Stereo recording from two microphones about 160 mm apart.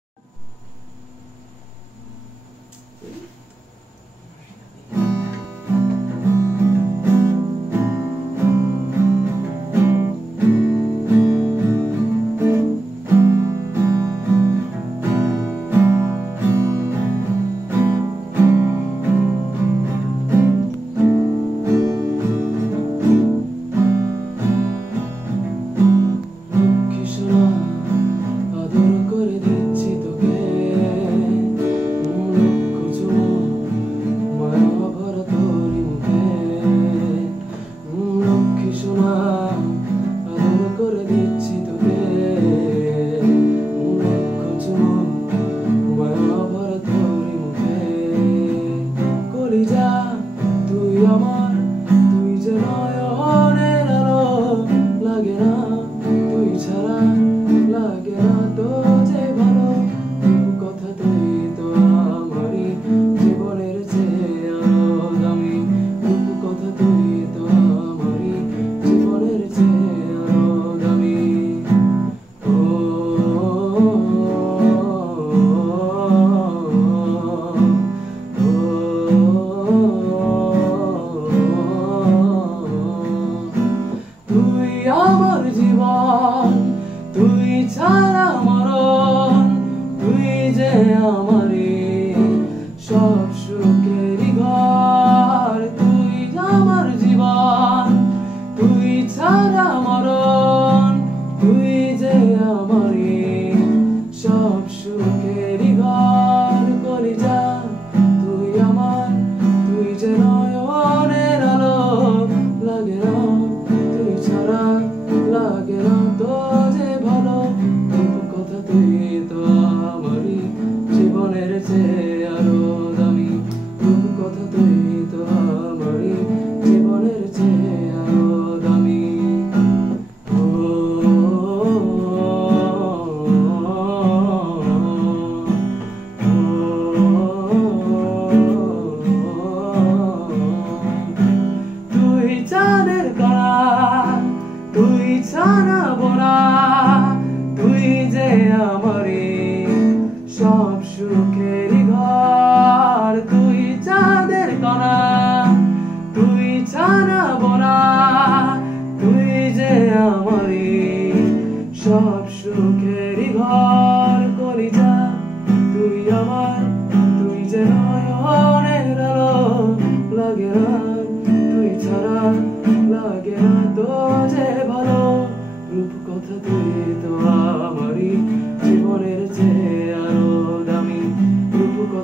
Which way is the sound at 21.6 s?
20° right (ahead or behind).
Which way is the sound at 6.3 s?
15° right (ahead or behind).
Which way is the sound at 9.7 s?
15° right (ahead or behind).